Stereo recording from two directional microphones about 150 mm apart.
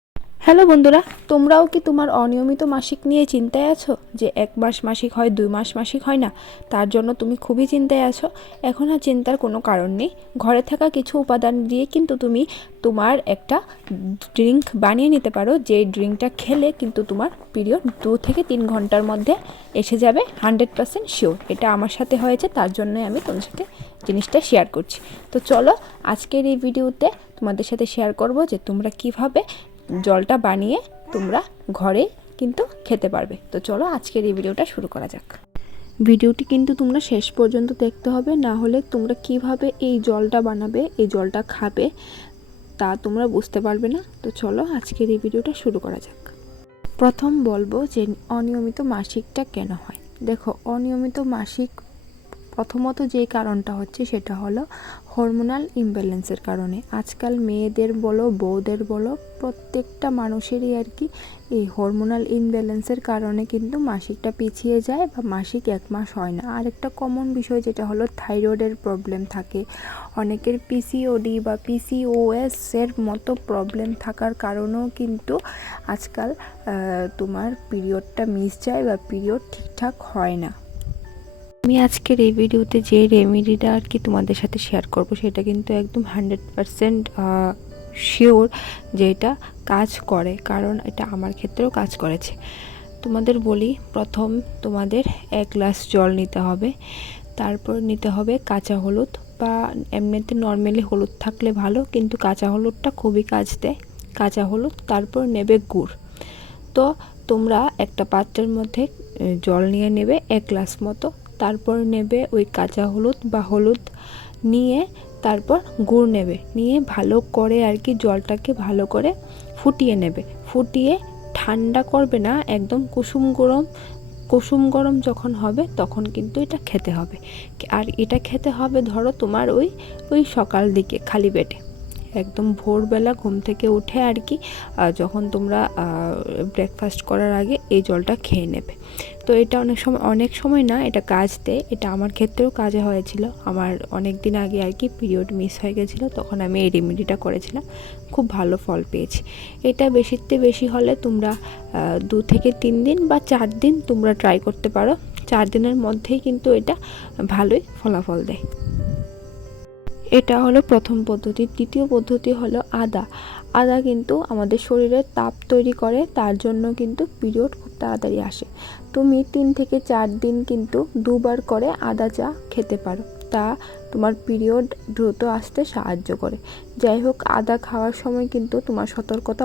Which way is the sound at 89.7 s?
55° left (ahead or behind).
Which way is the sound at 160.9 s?
35° left (ahead or behind).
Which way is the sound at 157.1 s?
60° left (ahead or behind).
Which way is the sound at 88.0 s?
90° left.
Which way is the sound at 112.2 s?
45° left (ahead or behind).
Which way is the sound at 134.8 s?
50° left (ahead or behind).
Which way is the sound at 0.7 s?
60° left (ahead or behind).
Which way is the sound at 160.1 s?
65° left (ahead or behind).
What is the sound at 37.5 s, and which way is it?
Speech, 25° left (ahead or behind).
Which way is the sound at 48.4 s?
20° left (ahead or behind).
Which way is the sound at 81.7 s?
80° left.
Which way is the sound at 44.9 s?
40° left (ahead or behind).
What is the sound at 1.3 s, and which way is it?
A woman's voice, 30° left (ahead or behind).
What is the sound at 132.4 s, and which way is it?
Speech, 40° left (ahead or behind).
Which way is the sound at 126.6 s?
65° left (ahead or behind).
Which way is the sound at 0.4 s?
75° left (ahead or behind).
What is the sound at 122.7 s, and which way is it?
Speech, 35° left (ahead or behind).